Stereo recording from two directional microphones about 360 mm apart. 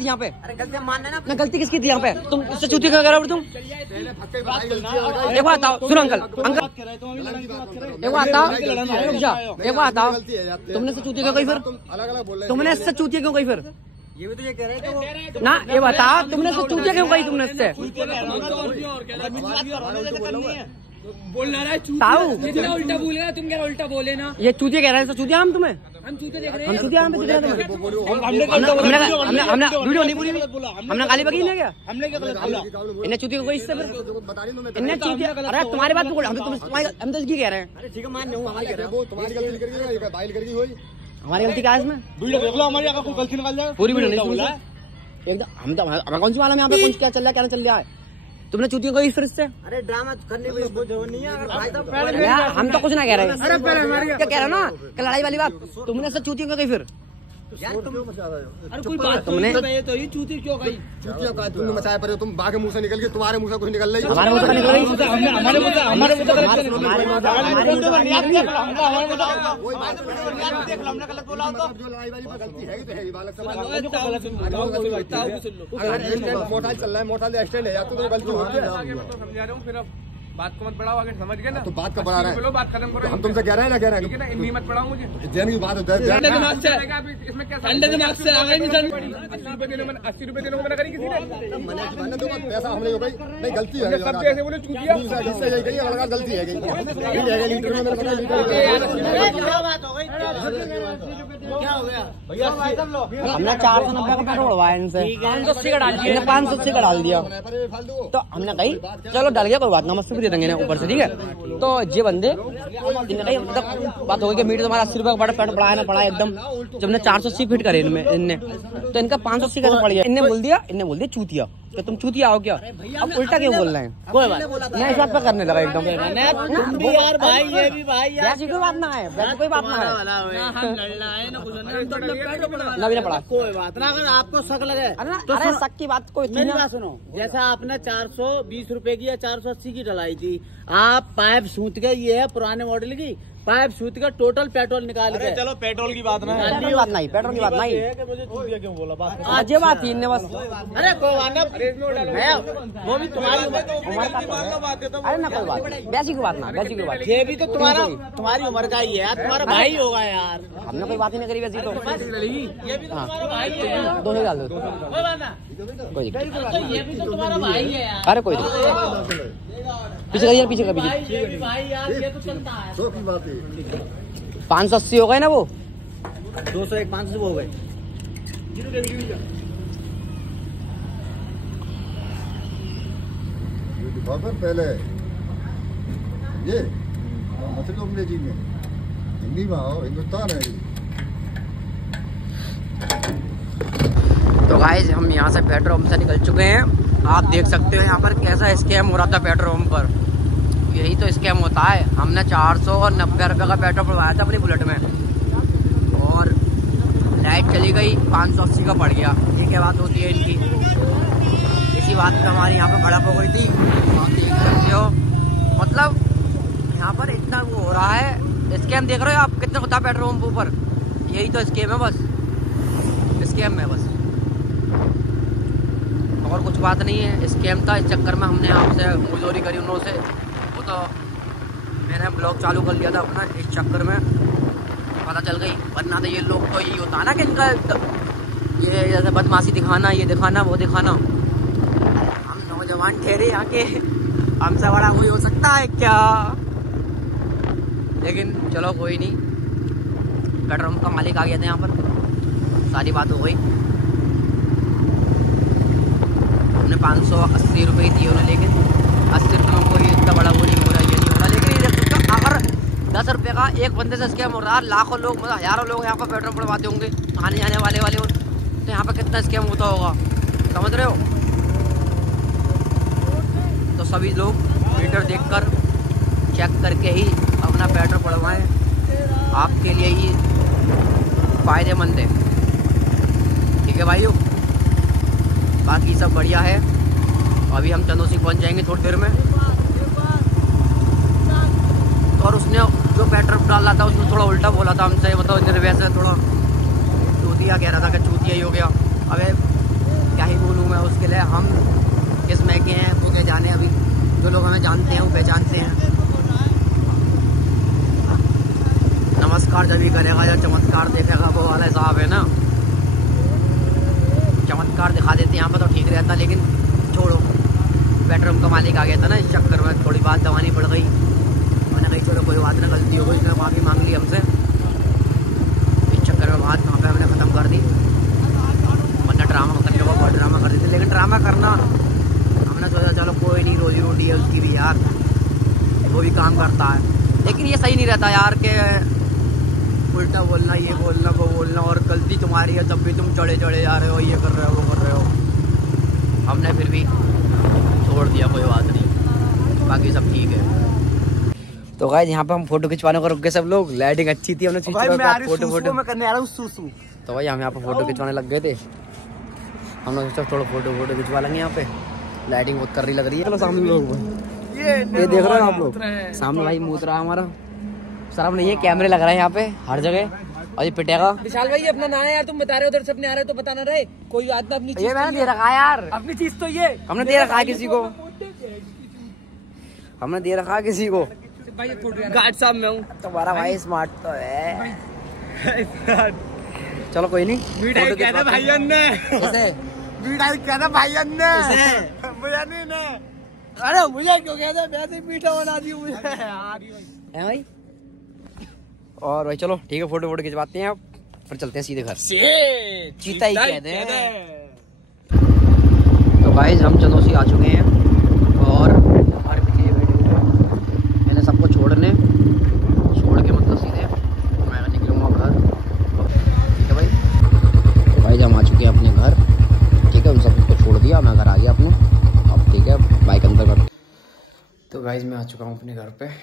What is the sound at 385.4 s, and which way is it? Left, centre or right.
Speech, right.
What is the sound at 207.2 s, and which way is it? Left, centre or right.
Speech, centre.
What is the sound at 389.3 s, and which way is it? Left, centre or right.
Speech, centre.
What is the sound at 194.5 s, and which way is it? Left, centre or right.
Speech, centre.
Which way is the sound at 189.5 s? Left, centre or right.
Centre.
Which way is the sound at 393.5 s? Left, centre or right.
Centre.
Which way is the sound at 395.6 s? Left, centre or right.
Centre.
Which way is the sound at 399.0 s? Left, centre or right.
Centre.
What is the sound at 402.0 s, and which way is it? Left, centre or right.
Speech, centre.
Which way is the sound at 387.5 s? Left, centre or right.
Right.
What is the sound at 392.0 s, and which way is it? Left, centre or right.
Speech, centre.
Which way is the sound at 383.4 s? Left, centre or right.
Centre.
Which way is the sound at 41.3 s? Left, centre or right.
Centre.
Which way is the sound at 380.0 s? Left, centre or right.
Centre.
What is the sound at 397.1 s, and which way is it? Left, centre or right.
Speech, right.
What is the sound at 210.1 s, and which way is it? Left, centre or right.
Vehicle, centre.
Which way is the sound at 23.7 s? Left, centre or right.
Centre.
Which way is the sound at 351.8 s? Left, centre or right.
Centre.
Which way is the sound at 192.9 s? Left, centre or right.
Centre.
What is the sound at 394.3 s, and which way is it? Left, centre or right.
Speech, centre.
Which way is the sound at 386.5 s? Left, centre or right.
Centre.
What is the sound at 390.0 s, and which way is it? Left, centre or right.
Speech, centre.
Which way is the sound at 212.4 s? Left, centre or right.
Centre.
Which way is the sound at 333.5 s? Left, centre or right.
Centre.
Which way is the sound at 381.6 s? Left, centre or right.
Right.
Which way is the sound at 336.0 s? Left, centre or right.
Centre.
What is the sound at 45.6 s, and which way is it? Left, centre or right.
A man's voice, centre.